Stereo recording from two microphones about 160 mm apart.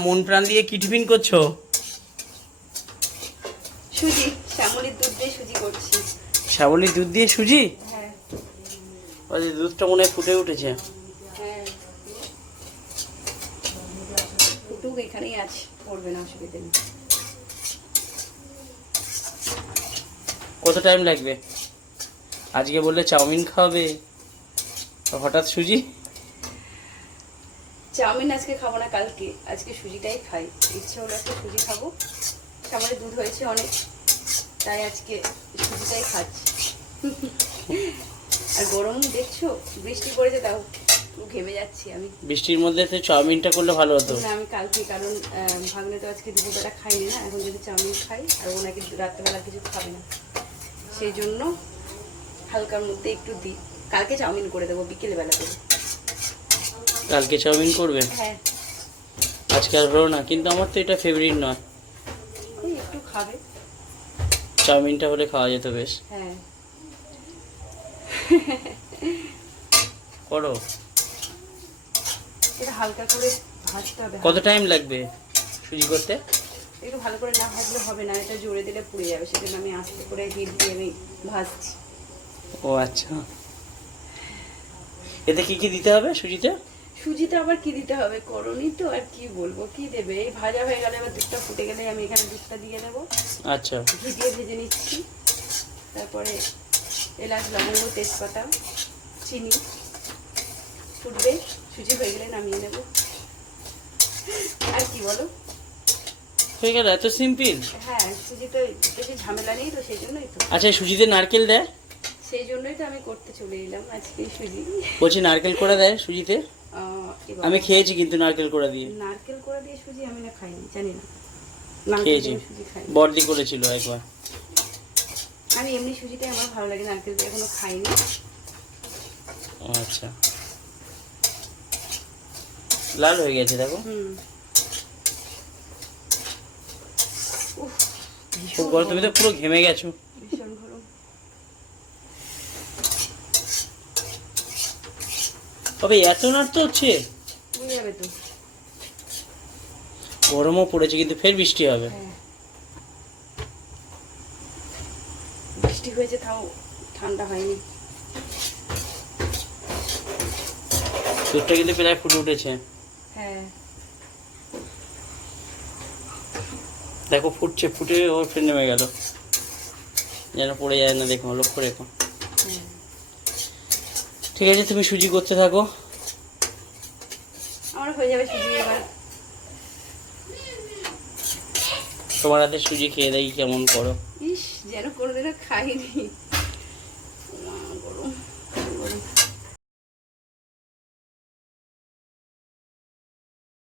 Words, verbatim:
মন প্রাণ দিয়ে কি টিফিন করছো? সুজি, শ্যামলির দুধ দিয়ে সুজি করছি। শ্যামলির দুধ দিয়ে সুজি? হ্যাঁ। ওই দুধটা মনে হয় ফুটে উঠেছে। হ্যাঁ, ফুটুক, এখানেই আছে, পড়বে না, অসুবিধা নেই। কত টাইম লাগবে? আজকে বললে চাউমিন খাওয়াবে, হঠাৎ সুজি? চাউমিন আজকে খাবো না, কালকে। আজকে সুজিটাই খাই, ইচ্ছে হলো একটা সুজি খাবো। সামনে দুধ হয়েছে অনেক, তাই আজকে সুজিটাই খাচ্ছি। আর গরম দেখছো, বৃষ্টি পড়েছে, তাও ঘেমে যাচ্ছি আমি। বৃষ্টির মধ্যে তো চাউমিনটা করলে ভালো হতো না। আমি কালকে, কারণ ভাগ্নে তো আজকে দুপুরবেলা খাইনি না, এখন যদি চাউমিন খাই আর ওনাকে রাত্রেবেলা কিছু খাবে না, সেই জন্য হালকার মধ্যে একটু দিই। কালকে চাউমিন করে দেবো বিকেলবেলা করে। কালকে চাউমিন করবে? হ্যাঁ। আজকে আর হলো না, কিন্তু আমার তো এটা ফেভারিট নয়। একটু খাবে, চাউমিনটা হলে খাওয়া যেত বেশ। হ্যাঁ, করো। এটা হালকা করে ভাজতে হবে। কত টাইম লাগবে সুজি করতে? একটু ভালো করে না ভাজলে হবে না, এটা জোরে দিলে পুড়ে যাবে, সেজন্য আমি আস্তে করে হিট দিয়ে আমি ভাজছি। ও আচ্ছা। এতে কি কি দিতে হবে সুজিতে? সুজিতে আবার কি দিতে হবে, করনি তো, আর কি বলবো, কি দেবে? এই ভাজা হয়ে গেলে এবার দুধটা ফুটে গেলে আমি এখানে দুধটা দিয়ে দেবো। আচ্ছা। ভিজিয়ে ভেজে নিচ্ছি, তারপরে এলাচ, লবঙ্গ, তেজপাতা, চিনি, ফুটবে, সুজি হয়ে গেলে নামিয়ে নেব। আর কি বলো, হয়ে গেল? এত সিম্পল? হ্যাঁ, সুজি তো বেশি ঝামেলা নেই তো, সেই জন্যই তো। আচ্ছা, সুজিতে নারকেল দেয়? সেই জন্যই তো আমি করতে চলে এলাম আজকে সুজি। বলছি নারকেল করে দেয় সুজিতে? আমি খেয়েছি কিন্তু নারকেল করে দিয়ে। নারকেল করে দিয়ে সুজি আমি না খাইনি, জানি না। খেয়েছি, বর্দি করেছিল একবার। আমি এমনি সুজিটাই আমার ভালো লাগে, নারকেল দিয়ে এখনো খাইনি। আচ্ছা, লাল হয়ে গেছে দেখো। হুম। খুব গরম, তুমি তো পুরো ঘেমে গেছো। ভীষণ গরম। তবে এত নাড়তে হচ্ছে, বুঝে যাবে তো। গরমও পড়েছে, কিন্তু ফের বৃষ্টি হবে। বৃষ্টি হয়েছে, তাও ঠান্ডা হয়নি। দুধটা কিন্তু প্রায় ফুটে উঠেছে। হ্যাঁ, দেখো ফুটছে, ফুটে ওর ফের নেমে গেল, যেন পড়ে যায় না, দেখো, লক্ষ্য রেখো। ঠিক আছে, তুমি সুজি করতে থাকো। আমার হয়ে যাবে সুজি এবার। তোমার হাতে সুজি খেয়ে দেখি কেমন করো। ইস, যেন কোনোদিনও খাইনি। গরম গরম।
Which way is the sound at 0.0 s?
25° left (ahead or behind).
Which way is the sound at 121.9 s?
30° left (ahead or behind).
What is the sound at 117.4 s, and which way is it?
A man's voice, 30° left (ahead or behind).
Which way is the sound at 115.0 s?
35° left (ahead or behind).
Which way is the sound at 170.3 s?
35° left (ahead or behind).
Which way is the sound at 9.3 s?
25° left (ahead or behind).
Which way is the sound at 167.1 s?
55° left (ahead or behind).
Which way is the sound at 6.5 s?
15° left (ahead or behind).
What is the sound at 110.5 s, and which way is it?
A man's voice, 35° left (ahead or behind).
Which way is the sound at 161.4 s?
40° left (ahead or behind).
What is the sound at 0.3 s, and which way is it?
Speech, 10° left (ahead or behind).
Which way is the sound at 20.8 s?
25° left (ahead or behind).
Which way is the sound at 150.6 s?
35° left (ahead or behind).